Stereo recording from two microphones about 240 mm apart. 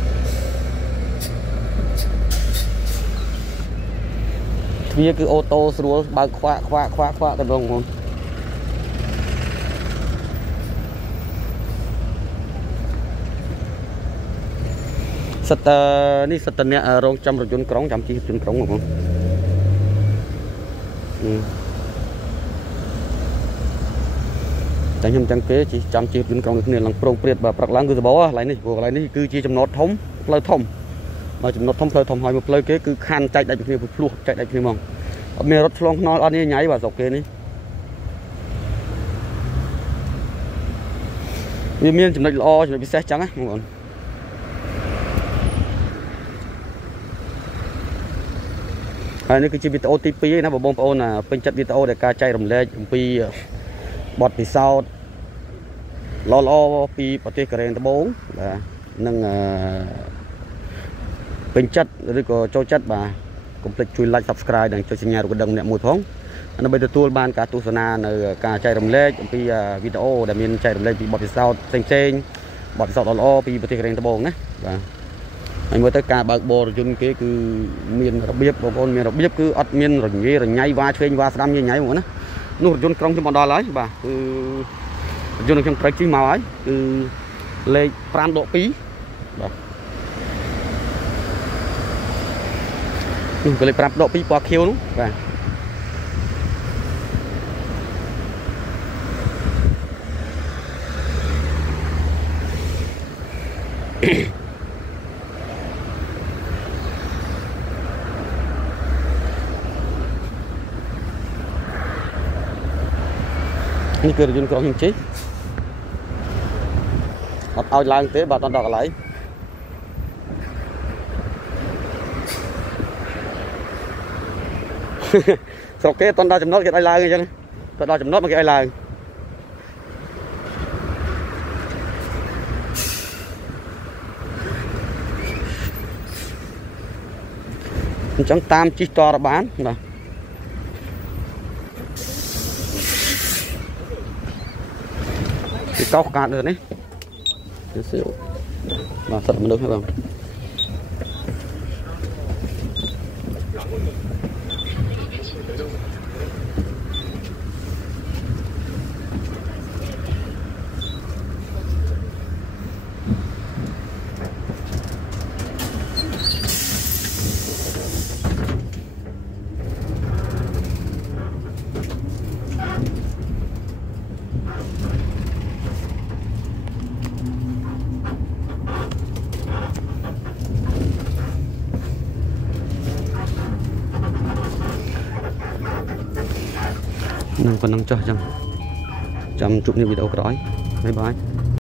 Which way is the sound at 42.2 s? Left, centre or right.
Centre.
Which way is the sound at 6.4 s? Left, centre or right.
Centre.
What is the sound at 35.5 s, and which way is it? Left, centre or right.
Speech, centre.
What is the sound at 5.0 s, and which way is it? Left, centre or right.
Speech, centre.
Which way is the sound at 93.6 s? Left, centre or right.
Centre.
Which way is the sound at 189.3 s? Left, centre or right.
Centre.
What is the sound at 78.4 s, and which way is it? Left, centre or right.
Speech, centre.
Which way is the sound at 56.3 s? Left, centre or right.
Centre.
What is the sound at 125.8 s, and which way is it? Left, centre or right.
Speech, centre.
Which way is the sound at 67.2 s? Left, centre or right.
Centre.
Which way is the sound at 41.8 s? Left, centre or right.
Centre.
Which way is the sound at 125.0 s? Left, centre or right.
Centre.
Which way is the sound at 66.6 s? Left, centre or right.
Right.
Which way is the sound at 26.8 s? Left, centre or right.
Centre.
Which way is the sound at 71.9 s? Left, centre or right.
Centre.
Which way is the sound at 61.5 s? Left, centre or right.
Centre.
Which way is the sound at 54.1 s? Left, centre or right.
Centre.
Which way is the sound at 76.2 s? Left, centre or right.
Right.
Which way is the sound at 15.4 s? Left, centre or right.
Centre.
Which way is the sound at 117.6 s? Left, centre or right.
Centre.